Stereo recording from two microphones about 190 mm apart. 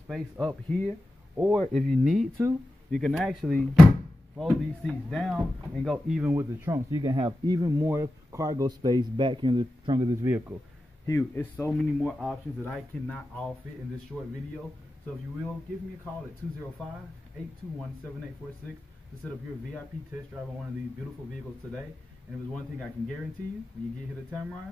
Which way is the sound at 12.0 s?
Centre (ahead or behind).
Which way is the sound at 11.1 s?
15° left (ahead or behind).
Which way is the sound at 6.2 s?
15° right (ahead or behind).